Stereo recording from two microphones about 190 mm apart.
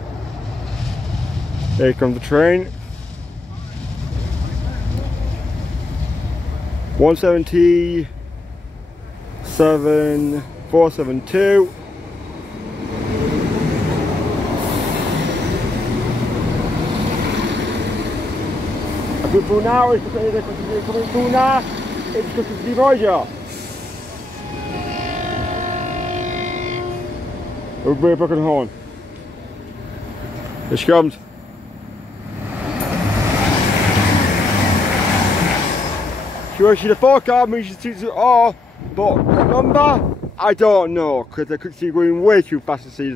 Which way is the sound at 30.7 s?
Centre (ahead or behind).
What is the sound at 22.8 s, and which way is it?
Speech, 5° right (ahead or behind).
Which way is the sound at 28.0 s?
5° right (ahead or behind).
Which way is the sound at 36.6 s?
10° left (ahead or behind).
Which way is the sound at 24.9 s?
40° right (ahead or behind).